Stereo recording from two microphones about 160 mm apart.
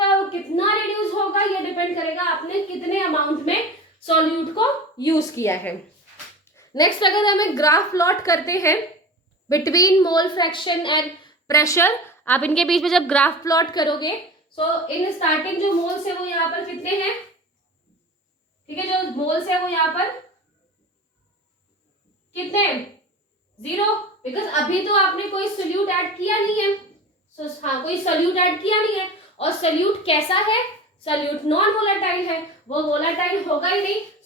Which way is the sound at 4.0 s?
30° left (ahead or behind).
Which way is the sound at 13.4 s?
25° left (ahead or behind).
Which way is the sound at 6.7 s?
25° left (ahead or behind).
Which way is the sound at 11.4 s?
20° left (ahead or behind).